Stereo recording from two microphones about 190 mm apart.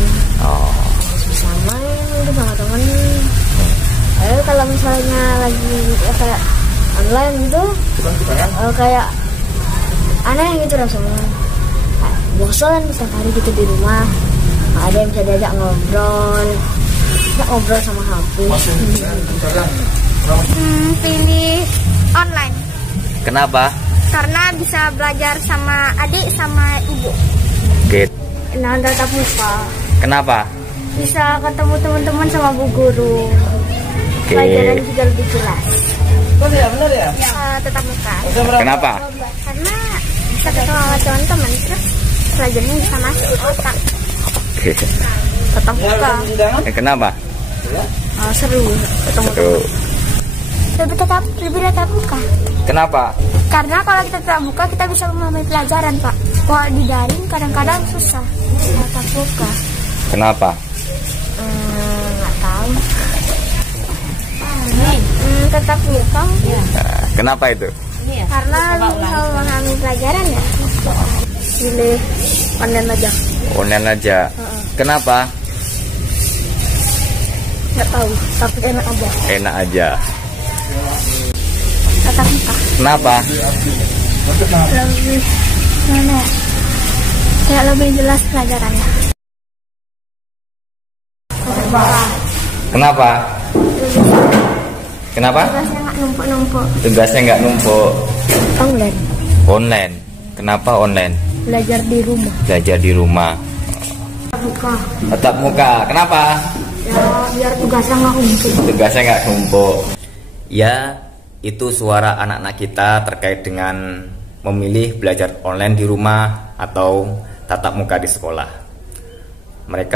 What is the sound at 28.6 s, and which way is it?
Music, 10° left (ahead or behind).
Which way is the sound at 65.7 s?
5° left (ahead or behind).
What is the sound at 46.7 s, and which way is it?
Music, 10° left (ahead or behind).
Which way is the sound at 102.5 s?
5° right (ahead or behind).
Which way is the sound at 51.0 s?
10° left (ahead or behind).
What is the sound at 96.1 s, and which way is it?
Speech, 5° left (ahead or behind).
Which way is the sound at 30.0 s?
5° left (ahead or behind).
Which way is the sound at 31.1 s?
10° left (ahead or behind).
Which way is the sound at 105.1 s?
Centre (ahead or behind).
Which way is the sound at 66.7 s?
15° left (ahead or behind).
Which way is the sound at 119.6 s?
Centre (ahead or behind).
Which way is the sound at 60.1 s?
Centre (ahead or behind).